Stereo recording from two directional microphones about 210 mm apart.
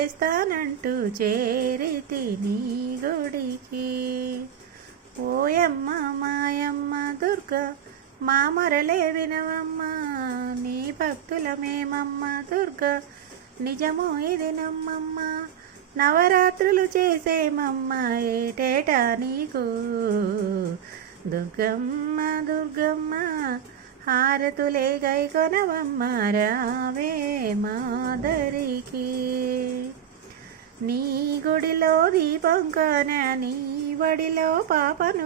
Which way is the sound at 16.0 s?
45° right (ahead or behind).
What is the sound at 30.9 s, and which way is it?
Music, 50° right (ahead or behind).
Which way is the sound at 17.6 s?
45° right (ahead or behind).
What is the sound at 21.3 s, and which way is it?
Music, 45° right (ahead or behind).